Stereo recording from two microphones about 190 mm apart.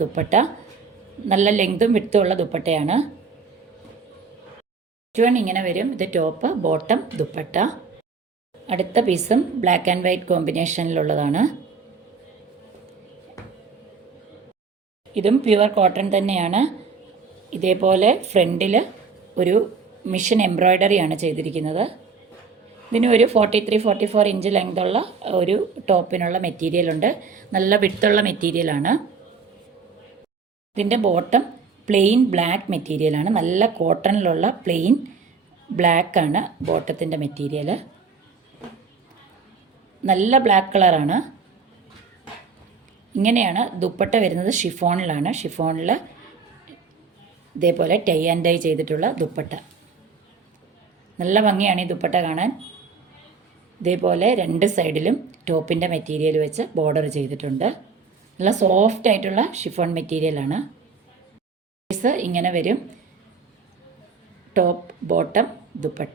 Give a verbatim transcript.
ദുപ്പട്ട. നല്ല ലെങ്തും വിട്ടുമുള്ള ദുപ്പട്ടയാണ്. ചുവൺ ഇങ്ങനെ വരും. ഇത് ടോപ്പ്, ബോട്ടം, ദുപ്പട്ട. അടുത്ത പീസും ബ്ലാക്ക് ആൻഡ് വൈറ്റ് കോമ്പിനേഷനിലുള്ളതാണ്. ഇതും പ്യുവർ കോട്ടൺ തന്നെയാണ്. ഇതേപോലെ ഫ്രണ്ടിൽ ഒരു മിഷൻ എംബ്രോയ്ഡറിയാണ് ചെയ്തിരിക്കുന്നത്. ഇതിന് ഒരു forty three forty four inch ലെങ്തുള്ള ഒരു ടോപ്പിനുള്ള മെറ്റീരിയലുണ്ട്. നല്ല വിട്ടുള്ള മെറ്റീരിയലാണ്. ഇതിൻ്റെ ബോട്ടം പ്ലെയിൻ ബ്ലാക്ക് മെറ്റീരിയലാണ്. നല്ല കോട്ടണിലുള്ള പ്ലെയിൻ ബ്ലാക്കാണ് ബോട്ടത്തിൻ്റെ മെറ്റീരിയൽ. നല്ല ബ്ലാക്ക് കളറാണ്. ഇങ്ങനെയാണ് ദുപ്പട്ട വരുന്നത്. ഷിഫോണിലാണ്. ഷിഫോണിൽ ഇതേപോലെ ടൈ ആൻഡ് ഡൈ ചെയ്തിട്ടുള്ള ദുപ്പട്ട. നല്ല ഭംഗിയാണ് ഈ ദുപ്പട്ട കാണാൻ. ഇതേപോലെ രണ്ട് സൈഡിലും ടോപ്പിൻ്റെ മെറ്റീരിയൽ വെച്ച് ബോർഡർ ചെയ്തിട്ടുണ്ട്. നല്ല സോഫ്റ്റ് ആയിട്ടുള്ള ഷിഫോൺ മെറ്റീരിയലാണ്. പീസ് ഇങ്ങനെ വരും. Top, bottom, dupatta.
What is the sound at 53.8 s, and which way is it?
A woman's voice, 35° right (ahead or behind).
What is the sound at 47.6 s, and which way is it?
A woman's voice, 45° right (ahead or behind).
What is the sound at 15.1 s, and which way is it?
A woman's voice, 30° right (ahead or behind).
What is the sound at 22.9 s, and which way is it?
Speech, 35° right (ahead or behind).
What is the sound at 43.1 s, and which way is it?
Speech, 40° right (ahead or behind).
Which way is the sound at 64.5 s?
45° right (ahead or behind).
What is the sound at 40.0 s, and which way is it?
Speech, 40° right (ahead or behind).